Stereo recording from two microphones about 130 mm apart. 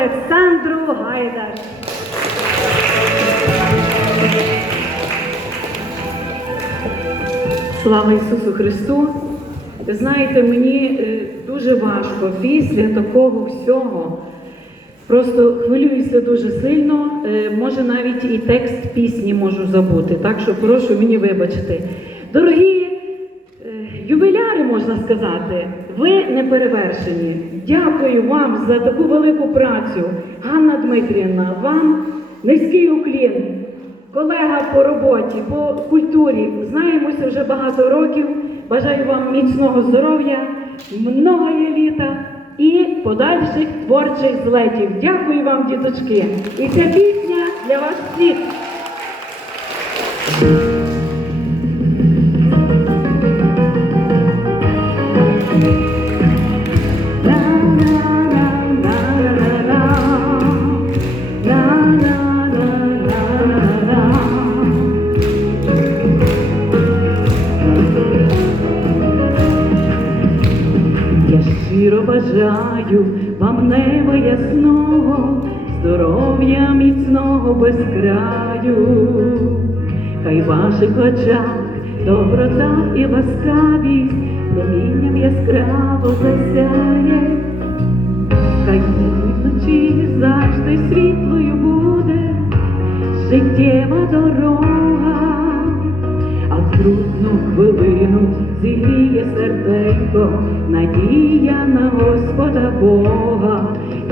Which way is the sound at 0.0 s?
20° right (ahead or behind).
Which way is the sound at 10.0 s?
20° right (ahead or behind).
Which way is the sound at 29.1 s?
35° right (ahead or behind).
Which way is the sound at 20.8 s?
20° right (ahead or behind).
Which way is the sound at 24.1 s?
15° right (ahead or behind).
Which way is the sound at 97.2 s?
25° right (ahead or behind).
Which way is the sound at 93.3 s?
15° right (ahead or behind).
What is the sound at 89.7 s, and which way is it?
Music, 10° right (ahead or behind).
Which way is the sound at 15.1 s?
25° right (ahead or behind).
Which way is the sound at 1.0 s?
20° right (ahead or behind).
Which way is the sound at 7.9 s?
30° right (ahead or behind).